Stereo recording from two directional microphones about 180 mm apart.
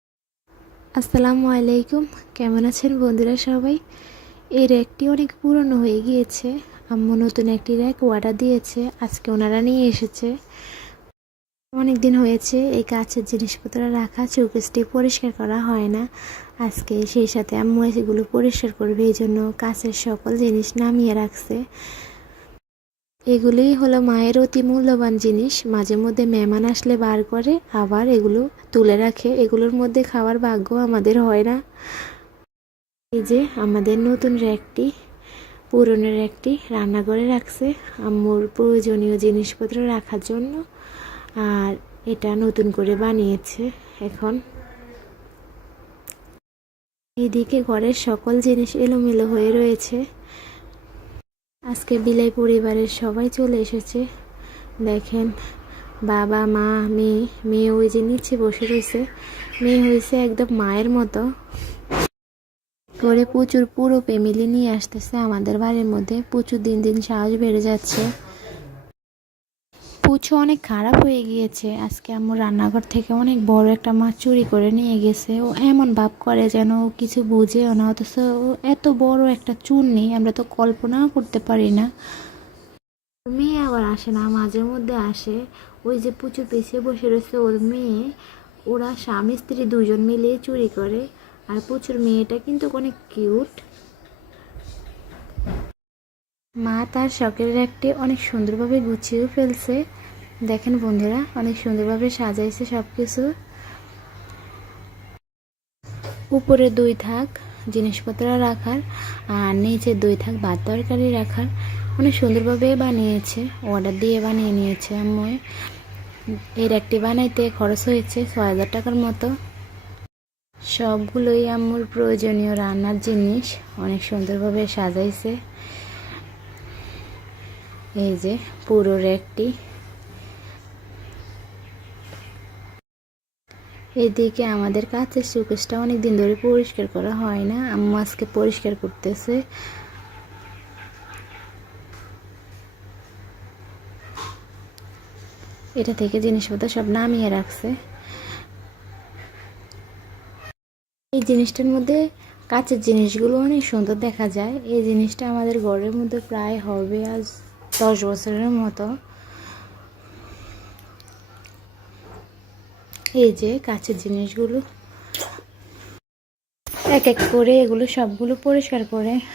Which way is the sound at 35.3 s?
35° right (ahead or behind).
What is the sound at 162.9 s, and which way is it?
Speech, 25° right (ahead or behind).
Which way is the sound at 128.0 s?
15° right (ahead or behind).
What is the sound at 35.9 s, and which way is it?
Speech, 30° right (ahead or behind).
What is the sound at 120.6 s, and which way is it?
Speech, 20° right (ahead or behind).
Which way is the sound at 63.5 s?
30° right (ahead or behind).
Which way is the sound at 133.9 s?
20° right (ahead or behind).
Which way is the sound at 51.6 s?
25° right (ahead or behind).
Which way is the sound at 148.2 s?
25° right (ahead or behind).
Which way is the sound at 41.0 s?
35° right (ahead or behind).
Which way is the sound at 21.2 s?
30° right (ahead or behind).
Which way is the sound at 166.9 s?
10° right (ahead or behind).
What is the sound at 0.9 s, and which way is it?
A woman's voice, 50° right (ahead or behind).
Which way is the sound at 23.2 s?
45° right (ahead or behind).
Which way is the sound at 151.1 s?
25° right (ahead or behind).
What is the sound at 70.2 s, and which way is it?
Speech, 65° right (ahead or behind).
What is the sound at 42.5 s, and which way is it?
Speech, 35° right (ahead or behind).